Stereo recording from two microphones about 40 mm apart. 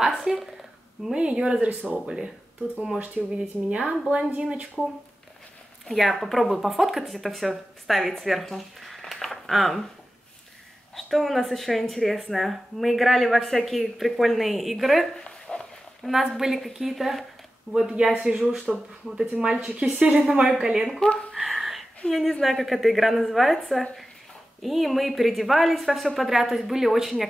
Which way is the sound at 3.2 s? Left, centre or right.
Right.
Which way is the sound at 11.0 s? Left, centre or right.
Centre.